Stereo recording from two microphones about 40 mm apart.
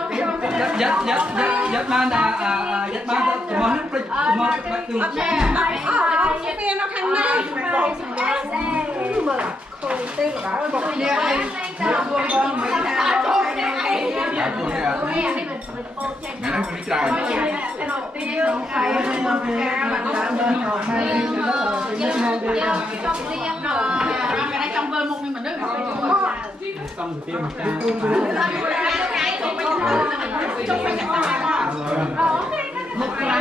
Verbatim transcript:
Dắt dắt dắt dắt ban à à dắt ban tụi món nước tụi món bắt tụi. Ờ, phía nó khăn này. Mở khâu tên của nó một nè anh. Buông con mấy nào đó hay này. Mẹ nó không biết trời. Phải nó ca mà nó bên rồi hay trong riêng rồi. Cái này trong bên một mình mình nước. Xong rồi tiêm ca. Trong phải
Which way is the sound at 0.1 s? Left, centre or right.
Right.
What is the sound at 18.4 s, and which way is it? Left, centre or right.
Speech, right.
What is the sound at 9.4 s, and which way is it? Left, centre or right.
Speech, right.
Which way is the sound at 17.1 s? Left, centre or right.
Right.